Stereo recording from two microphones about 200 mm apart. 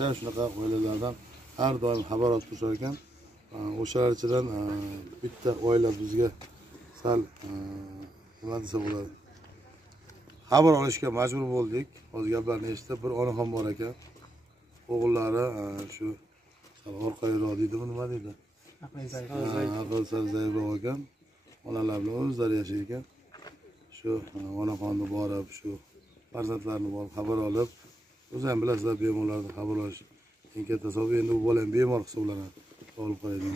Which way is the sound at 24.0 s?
15° right (ahead or behind).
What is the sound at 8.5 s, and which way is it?
Speech, 20° right (ahead or behind).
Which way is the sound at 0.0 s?
25° right (ahead or behind).